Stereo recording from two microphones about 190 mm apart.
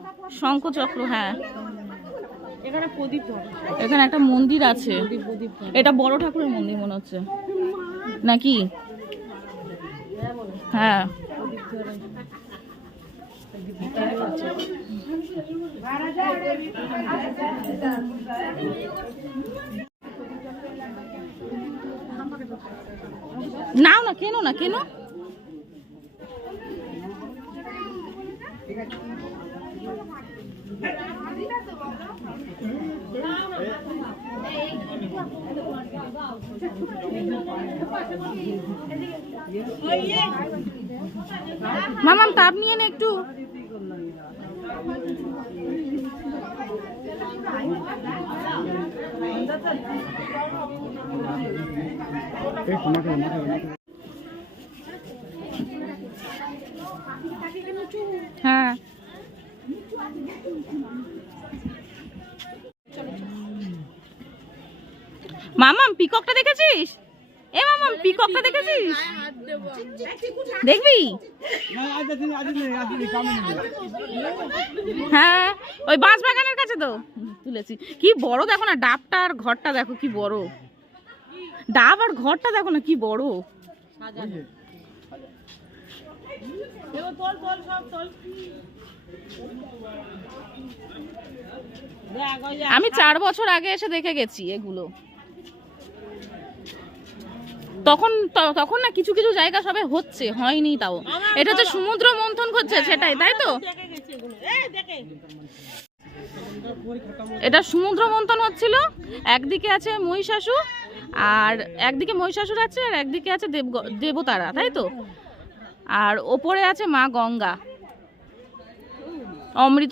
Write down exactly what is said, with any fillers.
শঙ্খচক্র, হ্যাঁ। এখানে প্রদীপ, এখানে একটা মন্দির আছে। এটা বড় ঠাকুরের মন্দির মনে হচ্ছে নাকি? হ্যাঁ, নাও না, কেন না কেন মামাম তাপ নিয়ে নে একটু। হ্যাঁ, মামাম পিককটা দেখেছিস? এ মামাম পিককটা দেখেছিস? দেখবি? হ্যাঁ, ওই বাঁশ বাগানের কাছে তো তুলেছি। কি বড় দেখো না, ডাবটা আর ঘরটা দেখো কি বড়। ডাব আর ঘরটা দেখো না কি বড়। আমি চার বছর আগে এসে দেখে গেছি এগুলো। তখন তখন না কিছু কিছু জায়গা সবে হচ্ছে, হয়নি তাও। এটা হচ্ছে সমুদ্র মন্থন করছে সেটাই, তাই তো? এটা সমুদ্র মন্থন হচ্ছিল। একদিকে আছে মহিষাসুর, আর একদিকে মহিষাসুর আছে, আর একদিকে আছে দেব দেবতারা, তাই তো? আর ওপরে আছে মা গঙ্গা, অমৃত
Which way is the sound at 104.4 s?
40° left (ahead or behind).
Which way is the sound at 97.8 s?
5° left (ahead or behind).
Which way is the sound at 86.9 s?
20° right (ahead or behind).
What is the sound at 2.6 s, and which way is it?
A woman's voice, 55° right (ahead or behind).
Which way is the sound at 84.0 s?
60° right (ahead or behind).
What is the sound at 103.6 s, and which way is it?
Speech, 30° left (ahead or behind).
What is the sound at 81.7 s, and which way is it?
A woman's voice, 10° right (ahead or behind).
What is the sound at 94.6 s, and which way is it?
A woman's voice, 20° right (ahead or behind).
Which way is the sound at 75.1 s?
10° left (ahead or behind).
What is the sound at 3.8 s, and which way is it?
A woman's voice, 20° right (ahead or behind).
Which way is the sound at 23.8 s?
Centre (ahead or behind).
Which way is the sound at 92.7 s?
10° left (ahead or behind).